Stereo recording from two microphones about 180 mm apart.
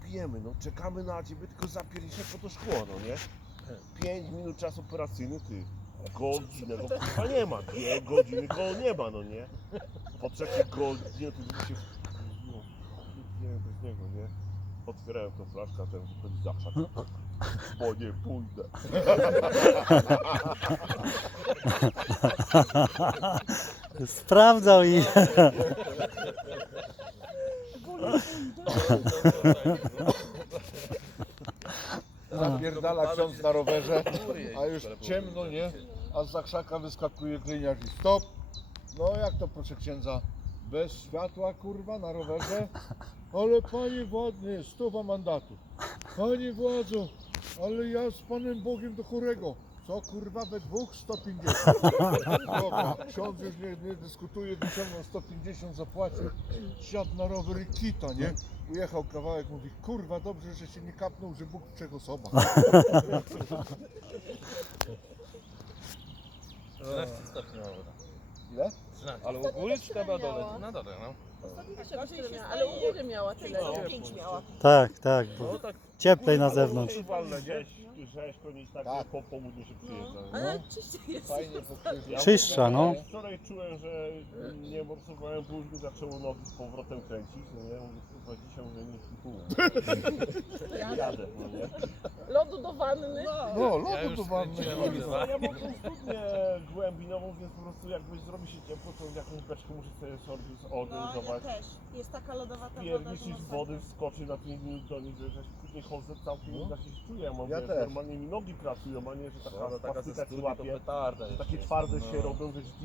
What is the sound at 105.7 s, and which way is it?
Speech, 10° left (ahead or behind).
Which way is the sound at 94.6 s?
10° right (ahead or behind).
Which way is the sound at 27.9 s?
20° left (ahead or behind).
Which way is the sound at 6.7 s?
10° right (ahead or behind).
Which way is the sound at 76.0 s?
15° left (ahead or behind).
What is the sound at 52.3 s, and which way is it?
Speech, centre (ahead or behind).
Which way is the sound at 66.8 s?
Centre (ahead or behind).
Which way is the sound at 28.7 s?
Centre (ahead or behind).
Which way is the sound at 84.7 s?
15° left (ahead or behind).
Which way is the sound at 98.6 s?
15° left (ahead or behind).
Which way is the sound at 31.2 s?
10° left (ahead or behind).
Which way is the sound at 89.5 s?
10° left (ahead or behind).